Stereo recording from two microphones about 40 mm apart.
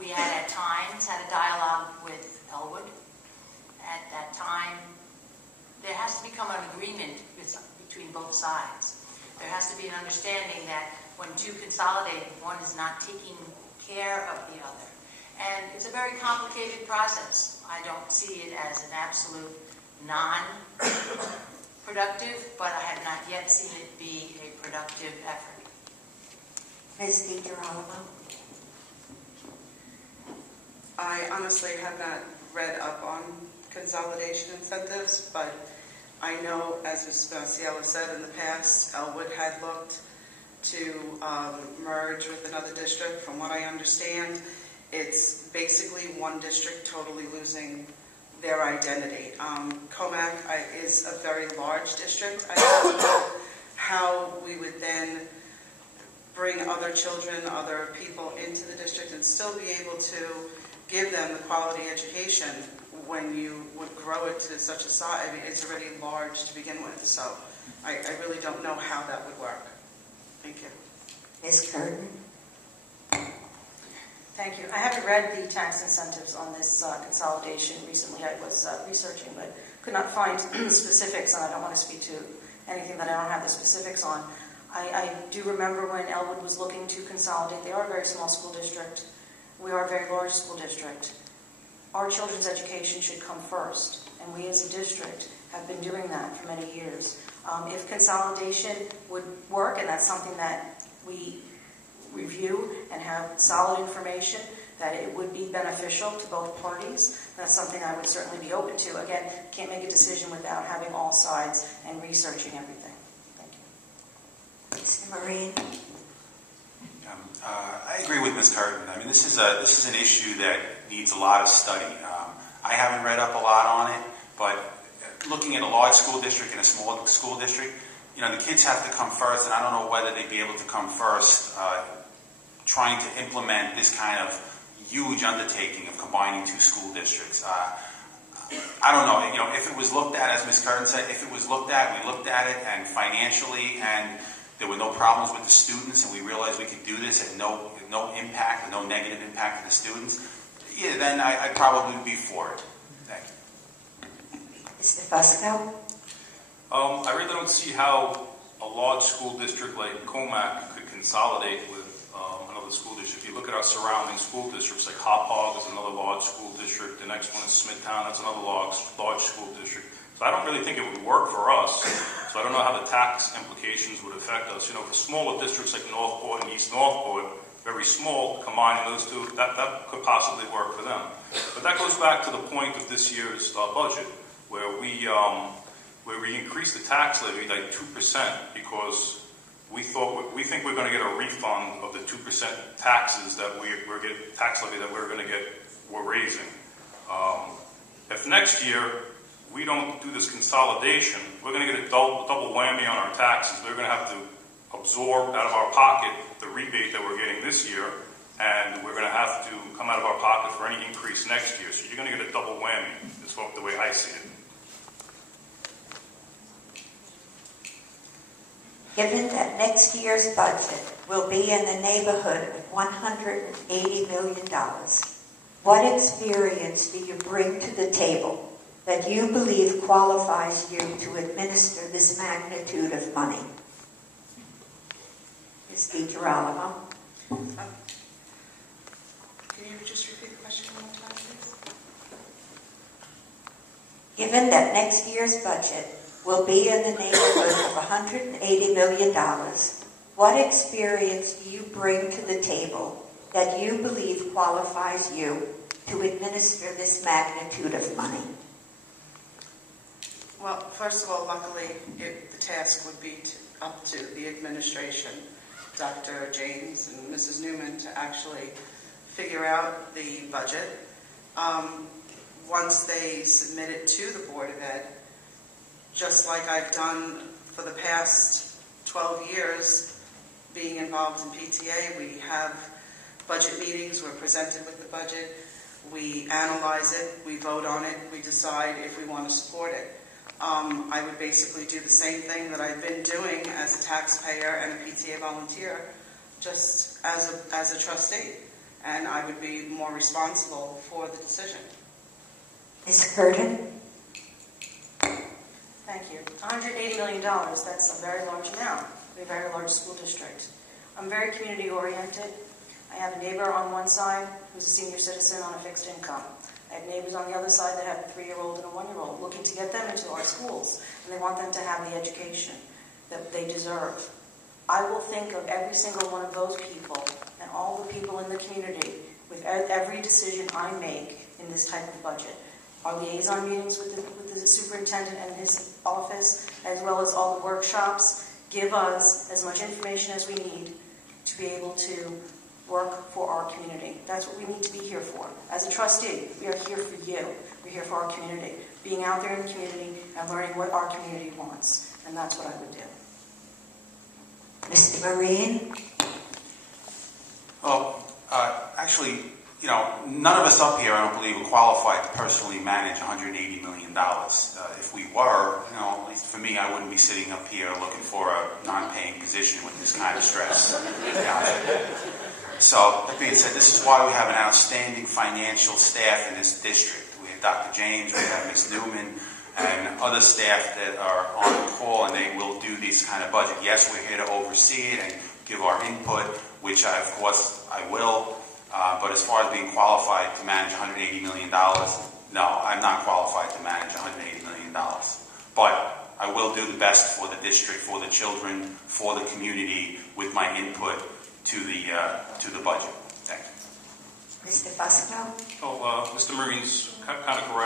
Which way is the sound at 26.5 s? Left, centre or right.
Left.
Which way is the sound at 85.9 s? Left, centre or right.
Left.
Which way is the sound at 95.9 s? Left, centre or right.
Left.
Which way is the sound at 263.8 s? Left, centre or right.
Left.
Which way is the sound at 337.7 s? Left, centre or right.
Left.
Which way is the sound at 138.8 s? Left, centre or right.
Left.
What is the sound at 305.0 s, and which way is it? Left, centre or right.
Ping, left.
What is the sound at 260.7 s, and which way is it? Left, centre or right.
A woman's voice, left.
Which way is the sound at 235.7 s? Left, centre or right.
Left.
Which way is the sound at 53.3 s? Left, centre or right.
Left.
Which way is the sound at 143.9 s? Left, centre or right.
Left.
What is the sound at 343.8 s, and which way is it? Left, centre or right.
A woman's voice, left.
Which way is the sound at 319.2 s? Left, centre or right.
Left.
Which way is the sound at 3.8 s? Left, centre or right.
Left.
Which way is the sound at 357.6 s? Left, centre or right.
Left.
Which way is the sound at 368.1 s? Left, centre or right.
Left.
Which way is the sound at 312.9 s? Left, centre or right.
Left.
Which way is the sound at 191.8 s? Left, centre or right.
Left.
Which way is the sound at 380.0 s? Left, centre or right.
Left.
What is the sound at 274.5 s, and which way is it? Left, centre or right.
A man's voice, left.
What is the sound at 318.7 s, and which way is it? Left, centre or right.
Speech, left.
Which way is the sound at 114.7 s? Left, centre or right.
Left.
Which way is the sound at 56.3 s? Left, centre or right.
Left.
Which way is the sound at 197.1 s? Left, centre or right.
Left.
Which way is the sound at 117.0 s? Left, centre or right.
Left.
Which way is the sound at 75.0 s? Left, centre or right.
Left.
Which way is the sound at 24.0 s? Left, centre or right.
Left.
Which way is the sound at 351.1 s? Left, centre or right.
Left.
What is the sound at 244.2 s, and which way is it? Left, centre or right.
A woman's voice, left.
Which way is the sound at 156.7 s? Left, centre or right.
Left.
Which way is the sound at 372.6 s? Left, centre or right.
Left.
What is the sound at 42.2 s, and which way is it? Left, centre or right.
A man's voice, left.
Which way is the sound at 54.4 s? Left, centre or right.
Left.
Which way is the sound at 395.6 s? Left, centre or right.
Left.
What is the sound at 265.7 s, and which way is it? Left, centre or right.
A man's voice, left.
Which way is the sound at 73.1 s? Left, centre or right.
Left.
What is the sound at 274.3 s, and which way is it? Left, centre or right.
A man's voice, left.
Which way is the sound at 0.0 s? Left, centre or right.
Left.